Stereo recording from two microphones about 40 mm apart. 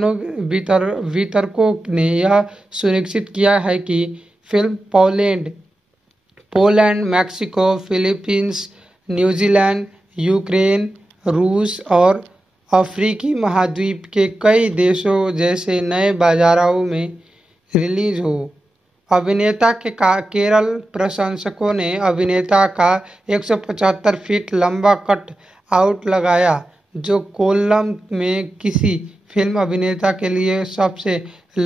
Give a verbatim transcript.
वितर, वितरकों ने यह सुनिश्चित किया है कि film Poland Poland Mexico, Philippines, New Zealand, Ukraine, रूस और अफ्रीकी महाद्वीप के कई देशों जैसे नए बाजारों में रिलीज हो। अभिनेता के केरल प्रशंसकों ने अभिनेता का एक सौ पचहत्तर फीट लंबा कट आउट लगाया, जो कोल्लम में किसी फिल्म अभिनेता के लिए सबसे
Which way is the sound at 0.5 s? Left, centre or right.
Right.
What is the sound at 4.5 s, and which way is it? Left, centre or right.
Speech, centre.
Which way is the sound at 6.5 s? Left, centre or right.
Centre.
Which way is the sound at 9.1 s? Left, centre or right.
Right.